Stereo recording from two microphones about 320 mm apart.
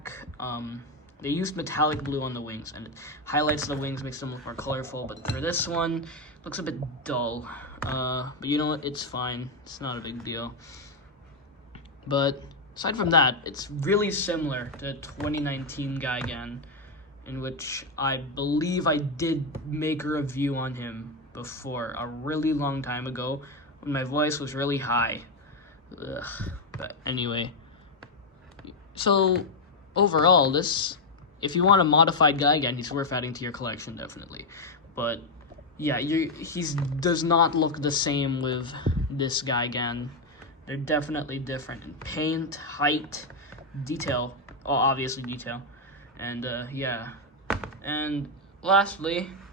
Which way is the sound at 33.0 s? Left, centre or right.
Centre.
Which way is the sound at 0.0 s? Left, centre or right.
Centre.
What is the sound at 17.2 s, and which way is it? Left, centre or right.
Speech, centre.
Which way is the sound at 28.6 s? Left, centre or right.
Centre.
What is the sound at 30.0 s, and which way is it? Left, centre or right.
Speech, centre.